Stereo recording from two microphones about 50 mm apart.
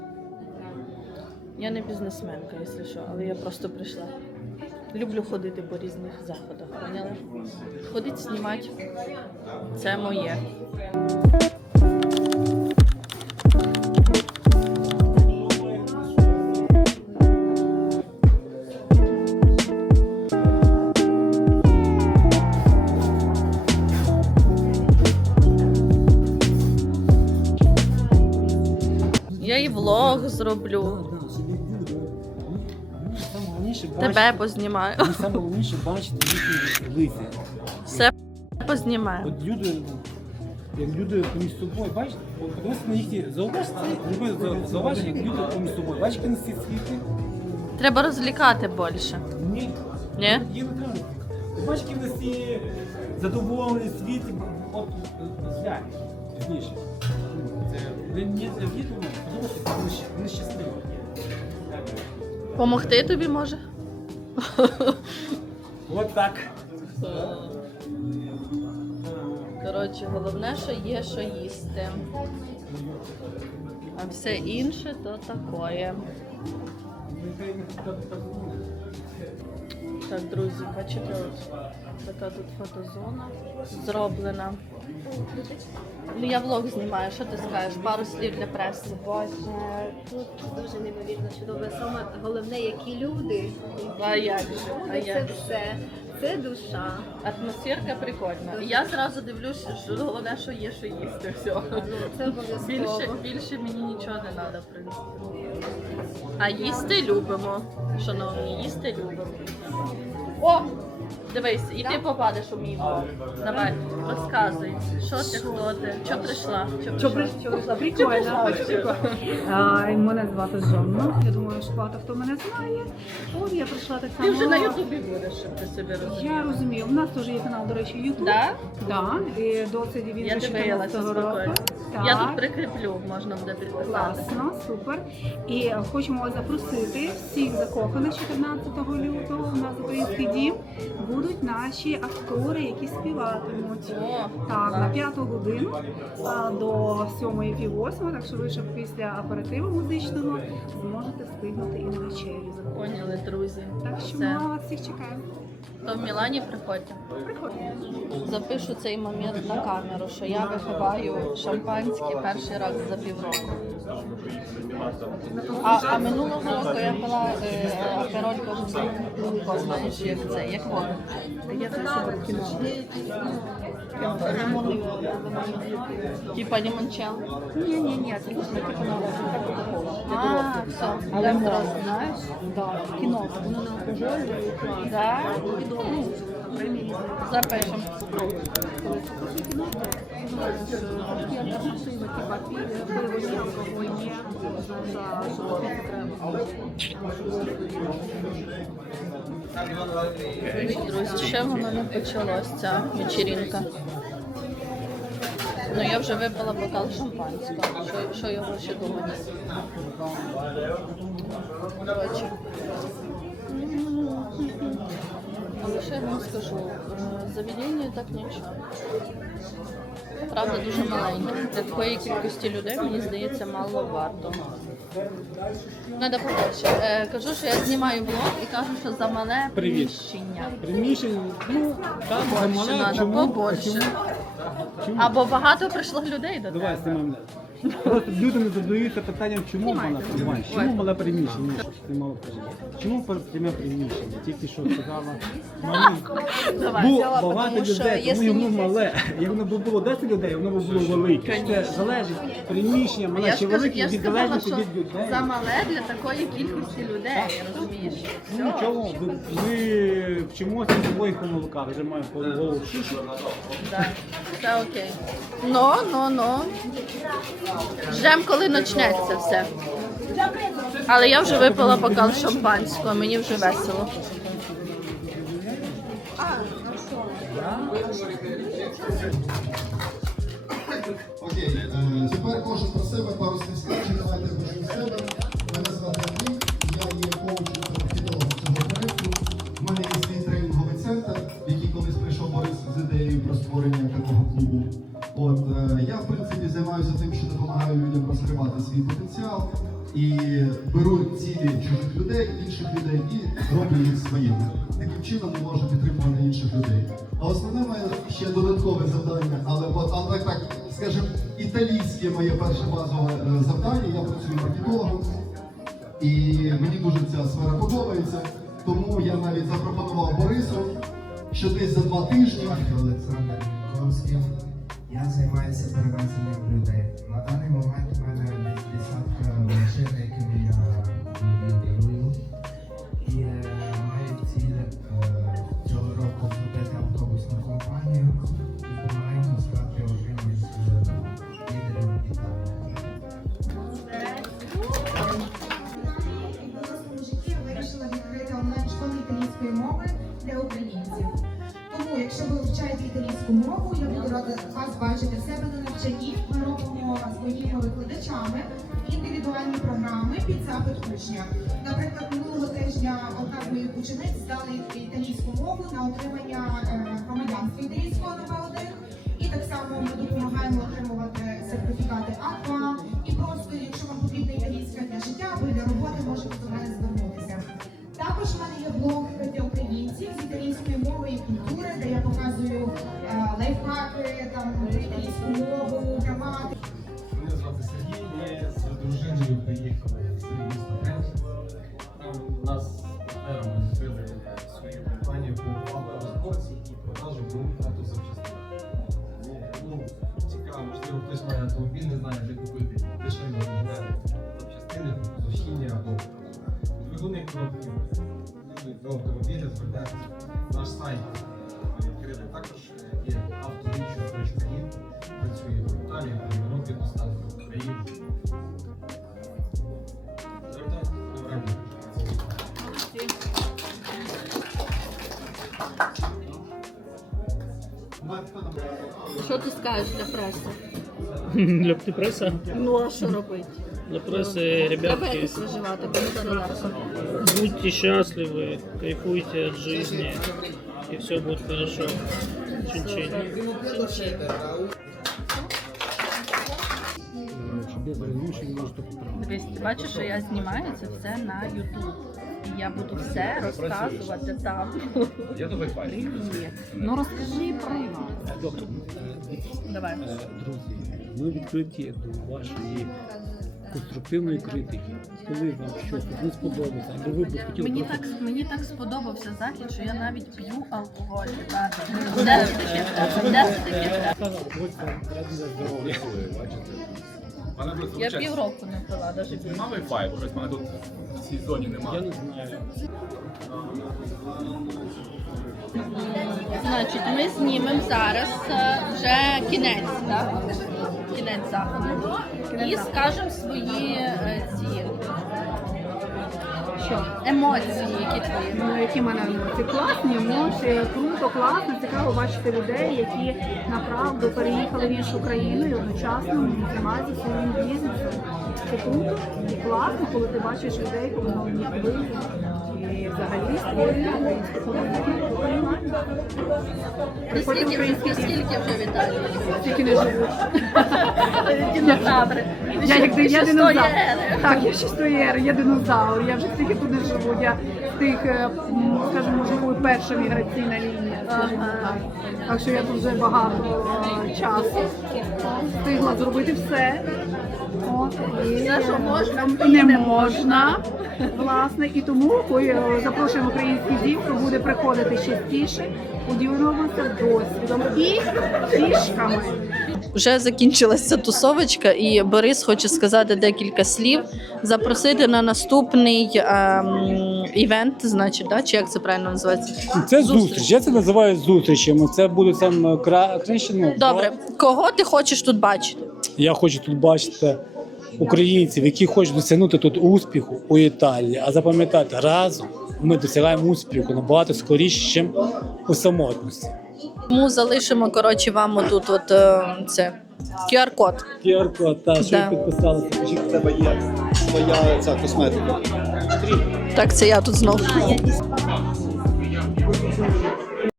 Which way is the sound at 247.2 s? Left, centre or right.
Centre.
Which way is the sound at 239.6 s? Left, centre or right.
Centre.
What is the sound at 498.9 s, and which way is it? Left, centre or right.
Speech, centre.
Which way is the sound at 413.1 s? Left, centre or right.
Centre.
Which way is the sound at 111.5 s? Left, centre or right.
Centre.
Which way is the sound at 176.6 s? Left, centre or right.
Centre.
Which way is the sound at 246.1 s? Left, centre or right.
Centre.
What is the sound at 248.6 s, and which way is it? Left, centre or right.
Speech, centre.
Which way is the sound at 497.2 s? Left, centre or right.
Centre.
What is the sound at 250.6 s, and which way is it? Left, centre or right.
A man's voice, centre.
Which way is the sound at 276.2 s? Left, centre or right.
Right.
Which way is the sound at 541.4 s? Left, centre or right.
Centre.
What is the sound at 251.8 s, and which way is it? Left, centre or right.
Speech, centre.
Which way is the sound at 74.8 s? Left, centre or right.
Left.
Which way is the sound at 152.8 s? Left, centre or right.
Centre.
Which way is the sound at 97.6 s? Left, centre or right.
Centre.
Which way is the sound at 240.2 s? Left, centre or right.
Centre.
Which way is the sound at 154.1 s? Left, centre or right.
Centre.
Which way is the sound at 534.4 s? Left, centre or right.
Right.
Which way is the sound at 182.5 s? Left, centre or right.
Centre.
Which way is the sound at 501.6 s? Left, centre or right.
Centre.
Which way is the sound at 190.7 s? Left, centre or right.
Left.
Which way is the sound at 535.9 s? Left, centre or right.
Centre.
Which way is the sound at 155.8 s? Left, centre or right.
Centre.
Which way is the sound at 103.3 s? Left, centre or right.
Centre.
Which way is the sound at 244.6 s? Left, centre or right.
Centre.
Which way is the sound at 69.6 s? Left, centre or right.
Centre.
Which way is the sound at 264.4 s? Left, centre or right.
Centre.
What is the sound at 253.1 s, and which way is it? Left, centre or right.
Speech, centre.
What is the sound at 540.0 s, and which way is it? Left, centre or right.
Speech, centre.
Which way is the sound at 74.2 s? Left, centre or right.
Centre.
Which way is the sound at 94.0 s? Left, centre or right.
Right.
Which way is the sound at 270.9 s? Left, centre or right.
Centre.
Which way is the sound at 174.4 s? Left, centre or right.
Centre.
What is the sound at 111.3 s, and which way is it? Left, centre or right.
Speech, centre.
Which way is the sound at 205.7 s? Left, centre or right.
Centre.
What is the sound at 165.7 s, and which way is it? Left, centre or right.
A man's voice, centre.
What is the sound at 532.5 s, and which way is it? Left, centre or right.
Speech, centre.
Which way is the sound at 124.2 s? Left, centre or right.
Right.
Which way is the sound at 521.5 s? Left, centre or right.
Centre.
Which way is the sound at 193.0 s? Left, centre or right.
Centre.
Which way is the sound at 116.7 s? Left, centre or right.
Centre.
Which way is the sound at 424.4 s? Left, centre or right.
Centre.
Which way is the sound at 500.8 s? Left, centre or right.
Centre.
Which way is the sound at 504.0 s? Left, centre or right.
Centre.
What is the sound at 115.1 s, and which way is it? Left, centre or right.
Speech, centre.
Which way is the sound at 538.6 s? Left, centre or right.
Centre.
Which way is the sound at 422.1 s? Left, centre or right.
Centre.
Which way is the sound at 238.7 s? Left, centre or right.
Centre.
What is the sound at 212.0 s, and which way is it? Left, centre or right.
Speech, centre.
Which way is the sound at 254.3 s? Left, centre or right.
Centre.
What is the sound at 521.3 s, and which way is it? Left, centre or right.
Chatter, centre.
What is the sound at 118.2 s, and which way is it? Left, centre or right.
Speech, centre.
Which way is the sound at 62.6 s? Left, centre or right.
Centre.